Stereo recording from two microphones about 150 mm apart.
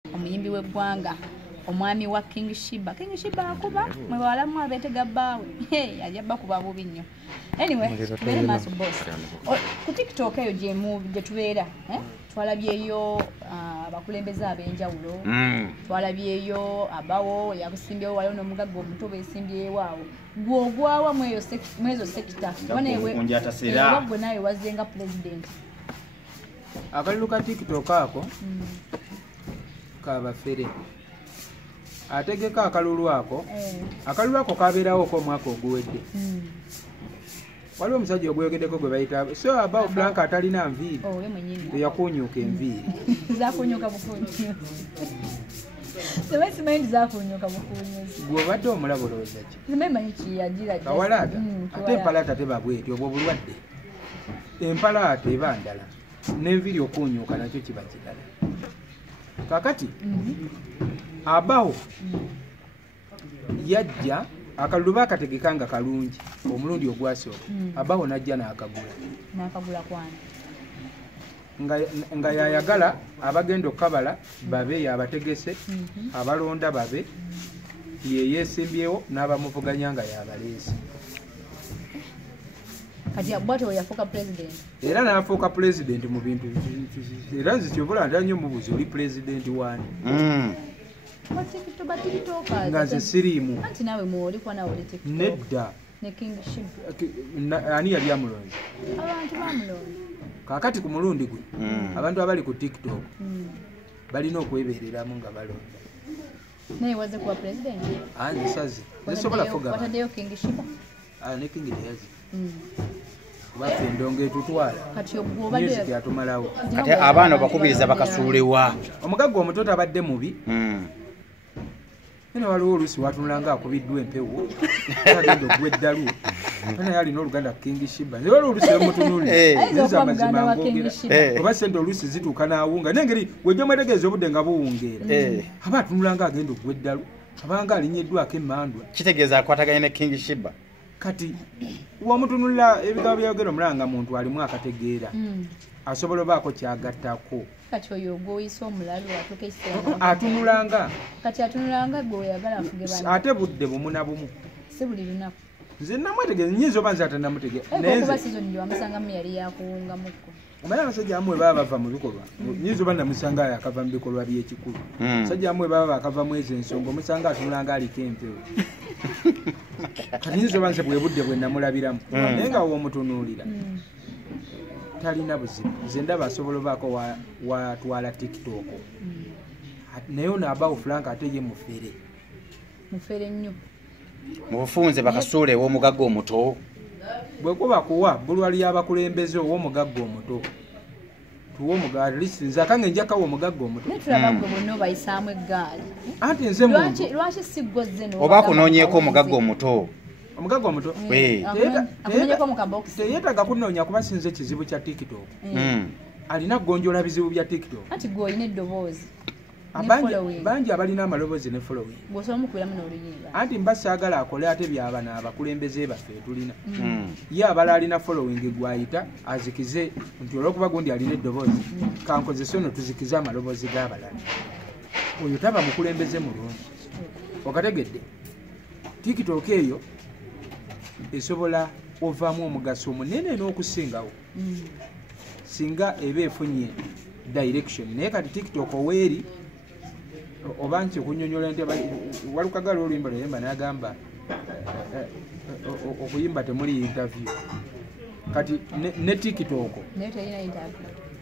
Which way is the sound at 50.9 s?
10° left (ahead or behind).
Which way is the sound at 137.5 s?
15° left (ahead or behind).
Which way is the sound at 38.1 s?
15° left (ahead or behind).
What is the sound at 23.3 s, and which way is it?
Speech, 30° left (ahead or behind).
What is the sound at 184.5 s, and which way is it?
Speech, 30° right (ahead or behind).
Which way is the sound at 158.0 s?
10° right (ahead or behind).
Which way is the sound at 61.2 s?
15° left (ahead or behind).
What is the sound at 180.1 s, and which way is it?
Speech, 15° left (ahead or behind).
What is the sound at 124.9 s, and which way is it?
Speech, 25° right (ahead or behind).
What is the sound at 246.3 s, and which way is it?
A man's voice, 15° left (ahead or behind).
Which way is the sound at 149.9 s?
15° left (ahead or behind).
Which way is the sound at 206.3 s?
15° left (ahead or behind).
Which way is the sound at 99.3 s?
20° right (ahead or behind).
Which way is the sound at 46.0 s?
10° right (ahead or behind).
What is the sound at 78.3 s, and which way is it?
Speech, 15° left (ahead or behind).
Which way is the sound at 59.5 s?
15° left (ahead or behind).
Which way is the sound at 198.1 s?
25° right (ahead or behind).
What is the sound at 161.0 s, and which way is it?
Speech, 15° left (ahead or behind).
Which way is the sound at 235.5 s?
15° left (ahead or behind).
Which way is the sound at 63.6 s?
15° left (ahead or behind).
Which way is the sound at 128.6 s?
10° right (ahead or behind).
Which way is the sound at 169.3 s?
30° right (ahead or behind).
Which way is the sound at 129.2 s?
30° right (ahead or behind).